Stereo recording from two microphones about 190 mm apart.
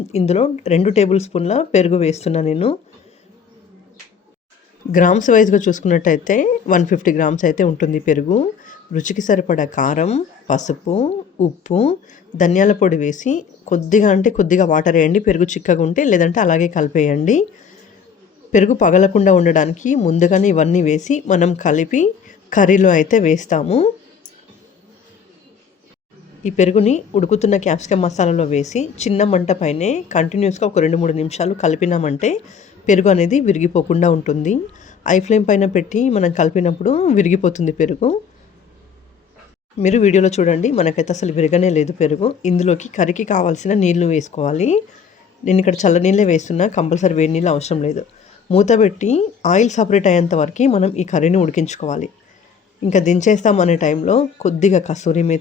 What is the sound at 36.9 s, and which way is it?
Speech, 40° left (ahead or behind).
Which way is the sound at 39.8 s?
35° left (ahead or behind).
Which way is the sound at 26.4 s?
35° left (ahead or behind).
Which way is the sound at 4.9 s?
45° left (ahead or behind).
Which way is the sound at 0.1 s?
35° left (ahead or behind).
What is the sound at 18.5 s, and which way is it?
Speech, 40° left (ahead or behind).